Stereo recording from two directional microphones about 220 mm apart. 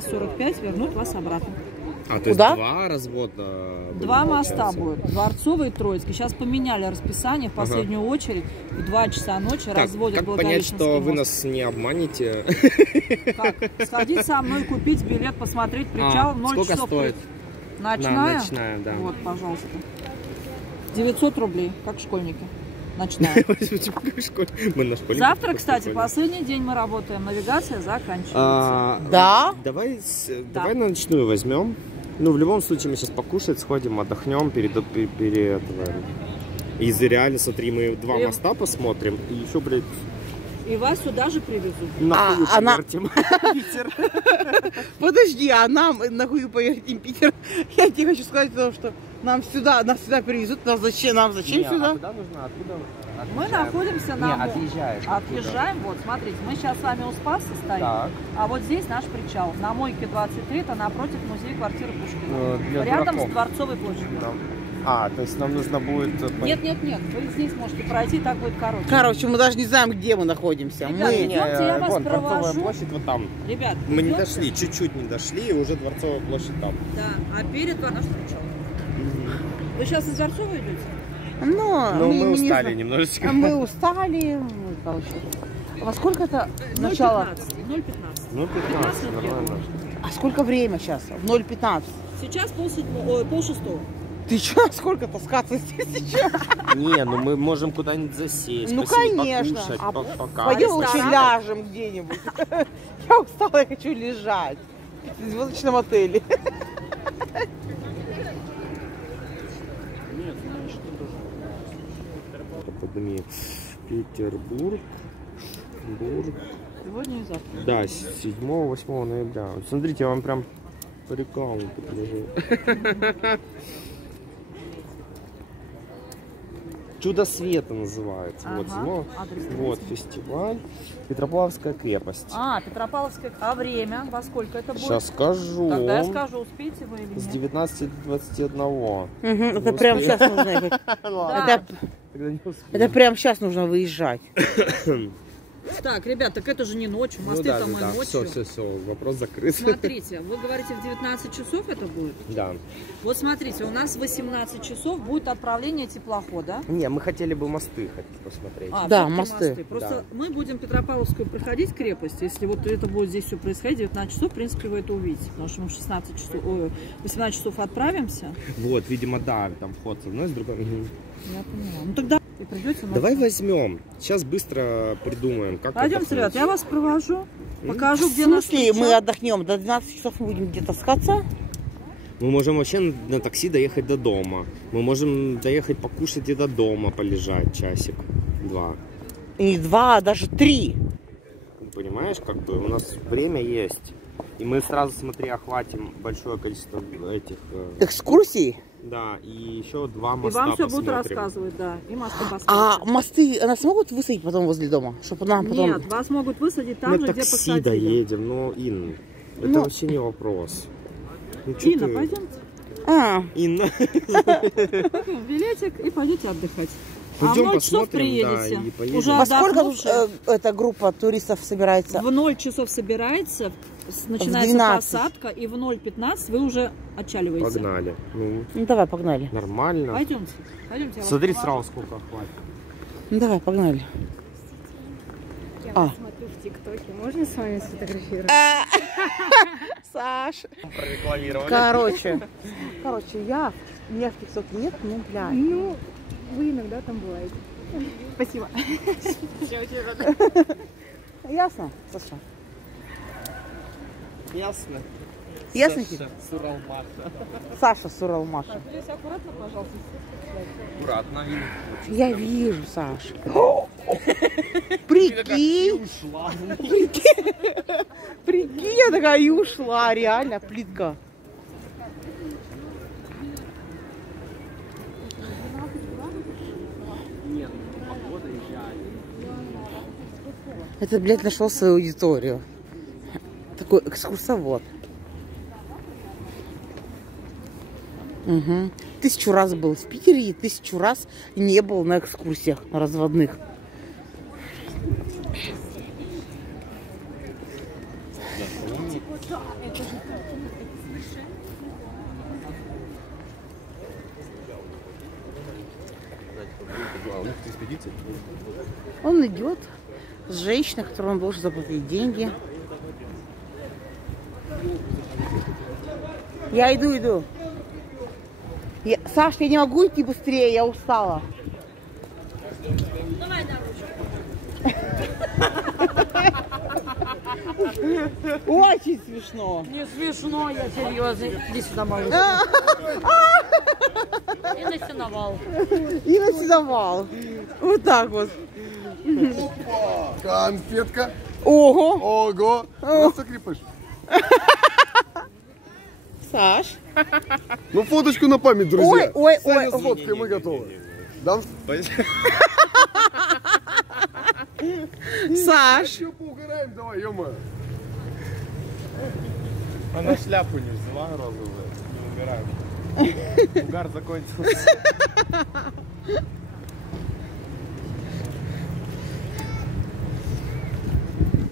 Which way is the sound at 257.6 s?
10° left (ahead or behind).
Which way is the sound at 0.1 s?
30° left (ahead or behind).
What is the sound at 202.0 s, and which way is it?
Speech, 15° right (ahead or behind).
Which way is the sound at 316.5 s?
10° right (ahead or behind).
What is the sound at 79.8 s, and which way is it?
Speech, 35° left (ahead or behind).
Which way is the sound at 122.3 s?
45° left (ahead or behind).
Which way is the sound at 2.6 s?
45° left (ahead or behind).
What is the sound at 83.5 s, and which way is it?
Speech, 5° right (ahead or behind).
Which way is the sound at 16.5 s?
40° left (ahead or behind).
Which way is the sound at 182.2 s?
35° left (ahead or behind).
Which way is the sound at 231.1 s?
5° left (ahead or behind).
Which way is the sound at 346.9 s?
50° right (ahead or behind).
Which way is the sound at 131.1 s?
15° left (ahead or behind).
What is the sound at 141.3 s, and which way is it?
Speech, centre (ahead or behind).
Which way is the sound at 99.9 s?
20° right (ahead or behind).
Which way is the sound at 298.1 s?
15° right (ahead or behind).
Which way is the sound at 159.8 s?
50° left (ahead or behind).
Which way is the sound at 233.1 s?
30° right (ahead or behind).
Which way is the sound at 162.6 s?
40° left (ahead or behind).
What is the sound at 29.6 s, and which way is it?
Speech, 35° left (ahead or behind).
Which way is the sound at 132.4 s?
5° left (ahead or behind).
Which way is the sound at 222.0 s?
25° left (ahead or behind).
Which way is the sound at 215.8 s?
15° left (ahead or behind).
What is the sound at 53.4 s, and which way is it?
Speech, 15° right (ahead or behind).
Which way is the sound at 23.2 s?
40° left (ahead or behind).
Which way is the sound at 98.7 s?
5° left (ahead or behind).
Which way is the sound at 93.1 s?
30° right (ahead or behind).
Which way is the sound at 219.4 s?
15° right (ahead or behind).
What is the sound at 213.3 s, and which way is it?
Speech, 35° left (ahead or behind).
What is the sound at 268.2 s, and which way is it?
Speech, 5° left (ahead or behind).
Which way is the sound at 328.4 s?
35° left (ahead or behind).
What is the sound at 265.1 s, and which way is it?
Speech, 50° right (ahead or behind).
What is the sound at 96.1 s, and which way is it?
Speech, 15° right (ahead or behind).